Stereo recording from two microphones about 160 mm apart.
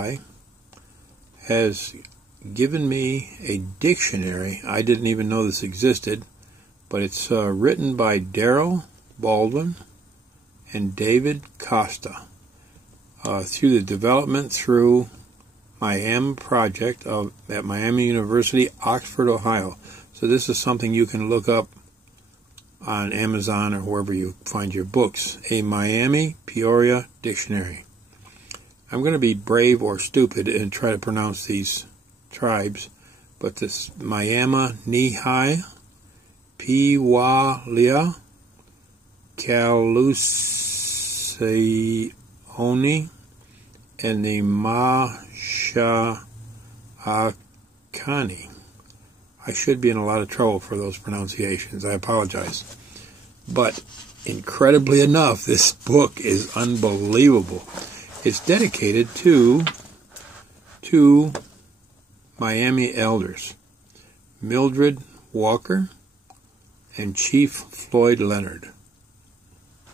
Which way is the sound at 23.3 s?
15° right (ahead or behind).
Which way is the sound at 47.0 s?
20° right (ahead or behind).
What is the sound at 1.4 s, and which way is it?
Speech, 15° right (ahead or behind).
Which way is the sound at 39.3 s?
15° right (ahead or behind).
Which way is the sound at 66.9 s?
15° right (ahead or behind).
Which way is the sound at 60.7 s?
15° right (ahead or behind).